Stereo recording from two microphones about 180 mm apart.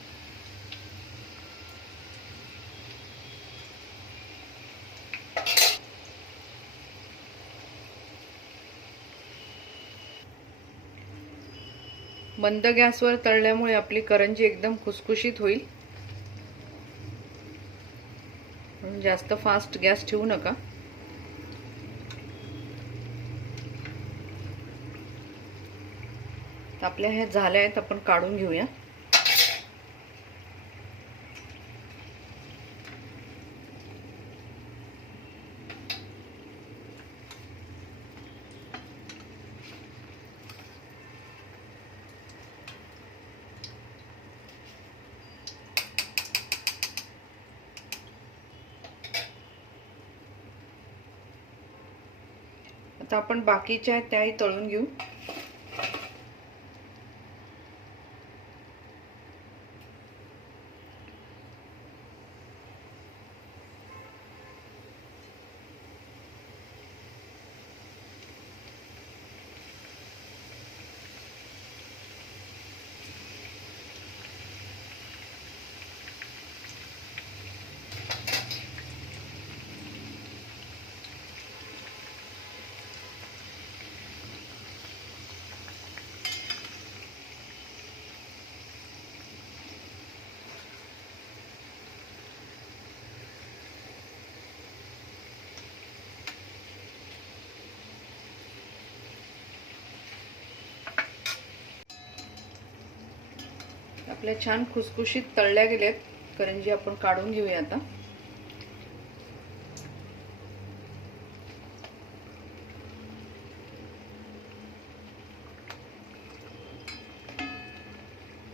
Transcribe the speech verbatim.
मंद गॅसवर तळल्यामुळे आपली करंजी एकदम खुसखुशीत होईल. म्हणून जास्त फास्ट गॅस ठेवू नका. आपल्या ह्या झाल्या आहेत, आपण काढून घेऊया. आता आपण बाकीच्या त्याही तळून घेऊ. आपल्या छान खुसखुशीत तळल्या गेलेत करंजी. आपण काढून घेऊया आता.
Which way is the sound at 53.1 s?
45° right (ahead or behind).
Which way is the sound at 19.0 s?
60° right (ahead or behind).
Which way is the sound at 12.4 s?
55° right (ahead or behind).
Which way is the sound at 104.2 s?
45° right (ahead or behind).